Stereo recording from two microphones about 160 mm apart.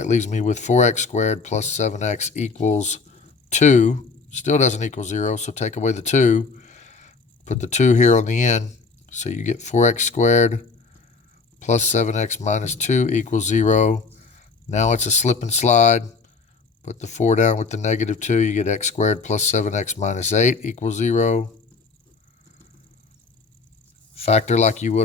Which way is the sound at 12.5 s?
45° left (ahead or behind).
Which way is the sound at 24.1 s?
40° left (ahead or behind).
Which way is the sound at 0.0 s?
45° left (ahead or behind).